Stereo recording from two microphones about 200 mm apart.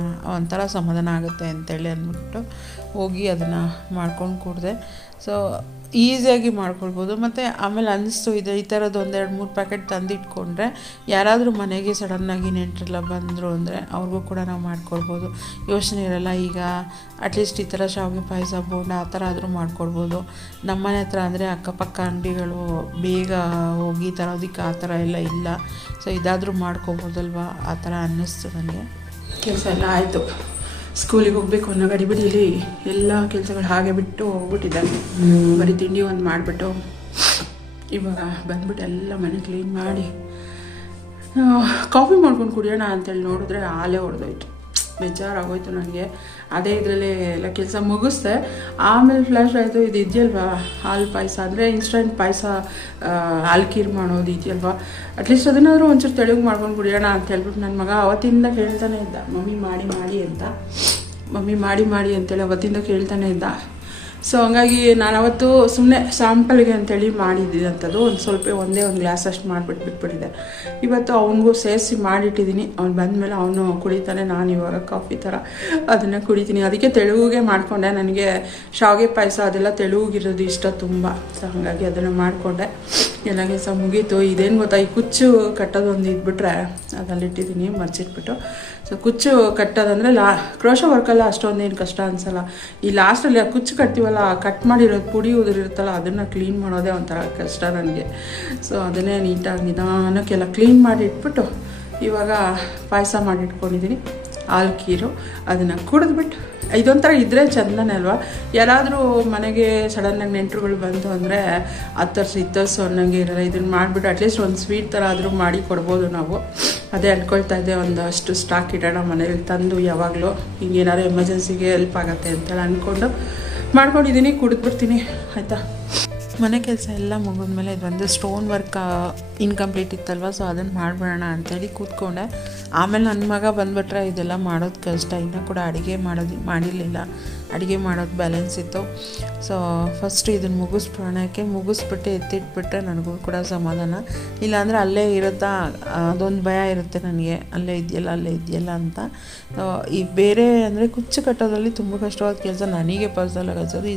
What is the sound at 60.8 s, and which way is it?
Music, 15° right (ahead or behind).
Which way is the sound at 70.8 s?
5° right (ahead or behind).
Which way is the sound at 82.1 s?
5° right (ahead or behind).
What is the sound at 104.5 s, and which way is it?
Speech, 5° right (ahead or behind).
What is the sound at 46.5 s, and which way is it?
Speech, 10° right (ahead or behind).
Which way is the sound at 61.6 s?
5° right (ahead or behind).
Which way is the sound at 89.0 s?
5° right (ahead or behind).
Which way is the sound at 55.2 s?
5° right (ahead or behind).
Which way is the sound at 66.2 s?
5° right (ahead or behind).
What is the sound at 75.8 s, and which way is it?
A woman's voice, 5° right (ahead or behind).